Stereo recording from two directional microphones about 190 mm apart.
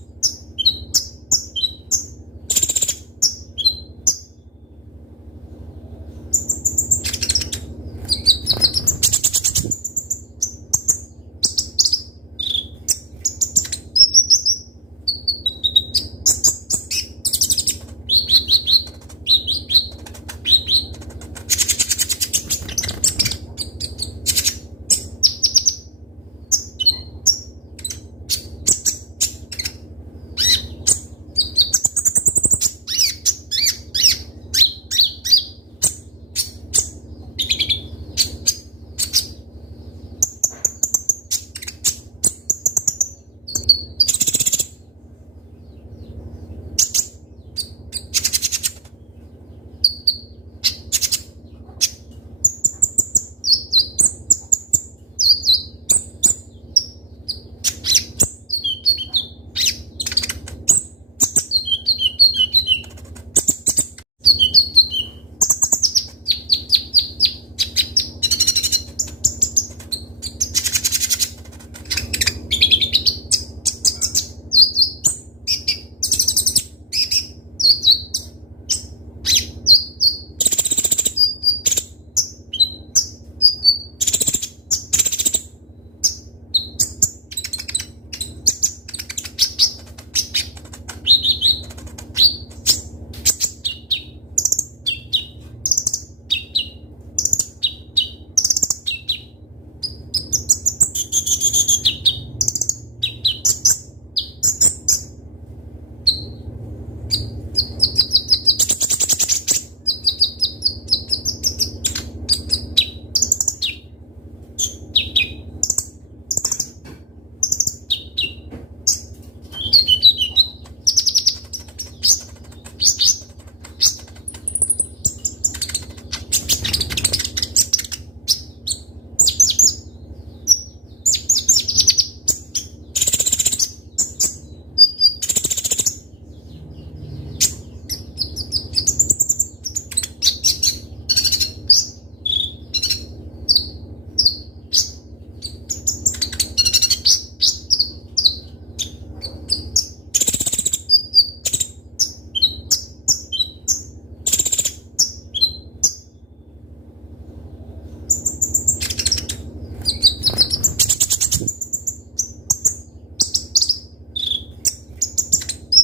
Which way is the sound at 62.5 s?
15° right (ahead or behind).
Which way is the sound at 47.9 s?
35° right (ahead or behind).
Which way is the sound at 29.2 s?
15° right (ahead or behind).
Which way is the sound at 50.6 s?
35° right (ahead or behind).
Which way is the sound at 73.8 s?
5° left (ahead or behind).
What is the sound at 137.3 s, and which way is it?
Bird, centre (ahead or behind).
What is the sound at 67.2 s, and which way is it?
Bird, 5° right (ahead or behind).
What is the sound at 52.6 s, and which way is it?
Bird, 20° right (ahead or behind).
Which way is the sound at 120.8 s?
Centre (ahead or behind).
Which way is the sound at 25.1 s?
10° right (ahead or behind).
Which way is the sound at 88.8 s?
5° right (ahead or behind).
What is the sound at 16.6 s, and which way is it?
Bird, centre (ahead or behind).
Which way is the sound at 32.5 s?
20° right (ahead or behind).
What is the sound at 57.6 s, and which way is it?
Bird, 20° right (ahead or behind).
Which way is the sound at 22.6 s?
Centre (ahead or behind).